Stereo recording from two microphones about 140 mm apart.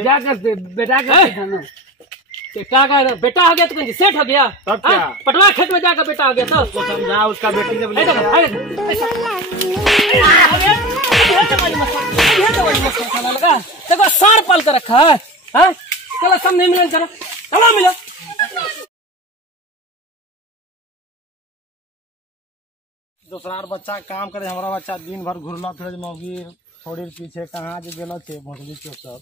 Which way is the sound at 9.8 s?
Centre (ahead or behind).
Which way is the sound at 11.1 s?
Centre (ahead or behind).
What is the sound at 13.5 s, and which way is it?
Speech, 60° left (ahead or behind).